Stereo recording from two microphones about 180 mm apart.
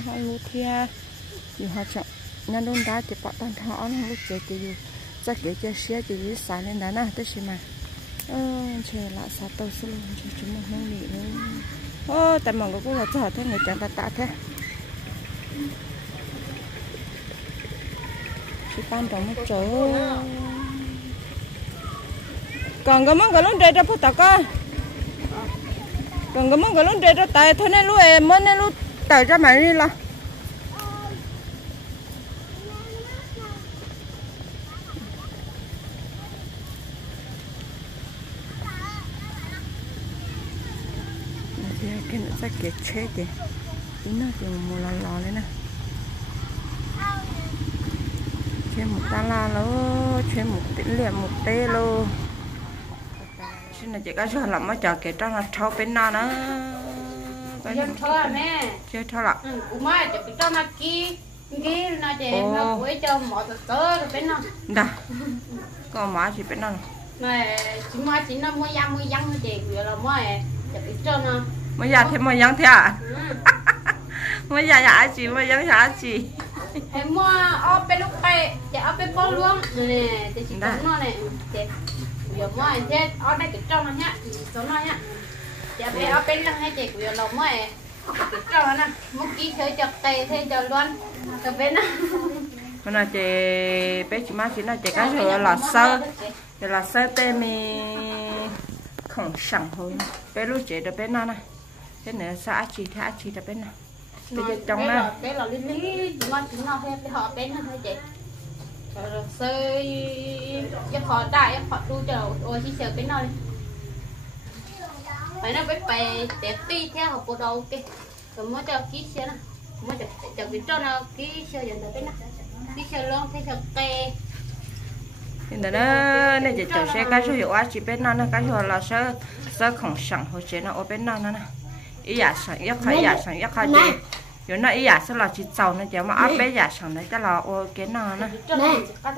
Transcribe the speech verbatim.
Halo thiaอยู่họ chọn nhân đôn đá thì bọn tan thọ nó lúc chơi thìอยู่chắc cái chơi xe thì dưới sáng lên đá nè tới xem mà ơ chơi lại sao tàu xe luôn chơi chúng mình không nghỉ nữa ô tại mong cũng là cho thế người chẳng ta tạ thế chỉ tan trong nó chở còn cái món cái lông trời ra phụ tao con còn cái món cái lông trời ra tại thế này lúc em mới nên lúc tại ra mày đi là cái nó sẽ kết chết đi, nó thì một lò lò lên nè, chơi một ta la lố, chơi một tiếng liền một tê lô, xin là chị có cho làm mấy trò kể trong là thâu bên nào nữa, chơi thâu nè, chơi thâu là, cũng mai cho cái trong là kia, kia là chị nó quấy cho mọi thứ tớ bên nào, đó, còn má chị bên nào, mà chỉ mai chỉ nó mua yam mua yam chị vừa là mai cho cái trong nào. Mới giờ thêm một giống thế à? Mới giờ giả chị, mới giống giả chị. Em mua ở bên lúc đây, chị ở bên bó luôn nè, chị chỉ có nó này, chị giờ mua anh thế ở đây cái trong này nhá, số nó nhá. Chị ở bên lưng hay chị vừa lòng mua cái trong này, mua ký chơi chặt tay thế giờ luôn, cái bên đó. Bên này chị bé chị má chị nói chị cái rồi là sơ, là sơ tên mi không sẵn thôi. Bé lúc chị được bên nào này. Thế này xã chị thả chị là bên nào bây giờ trong này bé là linh lý chúng nó chúng nó thêm họ bên thôi chị rồi xây cho họ đại họ đu chờ ôi chỉ chờ bên nào đi phải nó bé bè đẹp ti theo học bộ đầu kia rồi mới cho ký xe nè mới cho cho cái cho nó ký xe dần tới bên nào ký xe luôn thế chờ tè hiện tại đó này chỉ chờ xe cái số hiệu á chị bên nào nó cái số là sơ sơ không sẵn hồi chế nó ở bên nào nữa nè ý giả sản ít khai giả sản ít khai gì rồi nó ý giả sẽ là chỉ giàu nó chỉ mà áp bé giả sản đấy cho là ô cái nào nè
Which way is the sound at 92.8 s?
5° left (ahead or behind).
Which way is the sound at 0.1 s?
35° left (ahead or behind).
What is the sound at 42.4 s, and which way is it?
Vehicle, 15° left (ahead or behind).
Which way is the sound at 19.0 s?
40° left (ahead or behind).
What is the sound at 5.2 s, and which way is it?
Speech, 20° left (ahead or behind).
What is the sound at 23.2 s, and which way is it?
Speech, 35° left (ahead or behind).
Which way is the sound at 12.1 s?
35° left (ahead or behind).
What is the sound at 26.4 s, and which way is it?
Speech, 35° left (ahead or behind).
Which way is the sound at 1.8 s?
20° left (ahead or behind).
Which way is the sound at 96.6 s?
15° left (ahead or behind).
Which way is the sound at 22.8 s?
35° left (ahead or behind).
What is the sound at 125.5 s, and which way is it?
A woman's voice, centre (ahead or behind).